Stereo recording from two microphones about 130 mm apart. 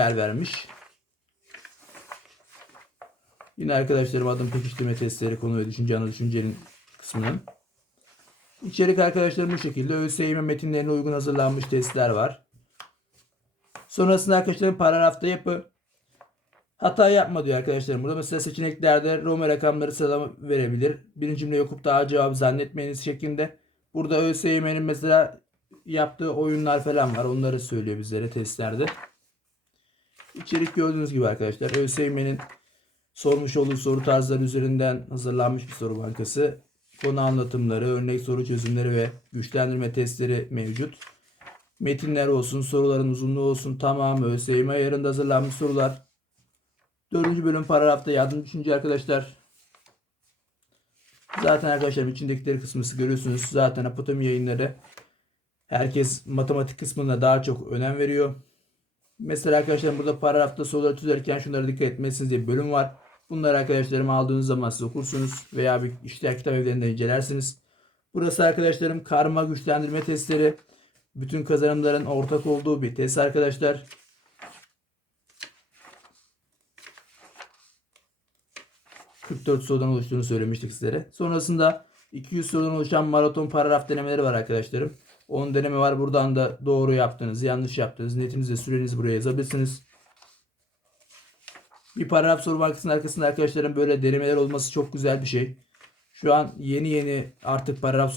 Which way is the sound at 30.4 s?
40° left (ahead or behind).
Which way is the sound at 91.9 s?
45° left (ahead or behind).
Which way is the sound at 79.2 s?
45° left (ahead or behind).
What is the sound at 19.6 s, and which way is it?
Speech, 45° left (ahead or behind).